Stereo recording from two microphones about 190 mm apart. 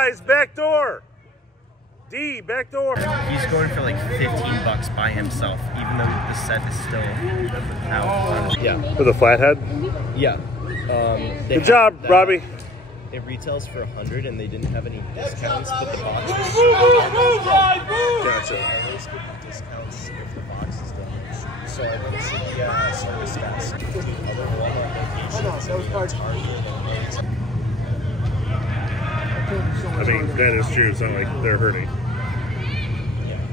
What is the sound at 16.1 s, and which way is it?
Speech, 60° left (ahead or behind).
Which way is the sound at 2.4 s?
10° left (ahead or behind).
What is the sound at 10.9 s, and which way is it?
Speech, 60° left (ahead or behind).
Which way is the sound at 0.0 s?
15° left (ahead or behind).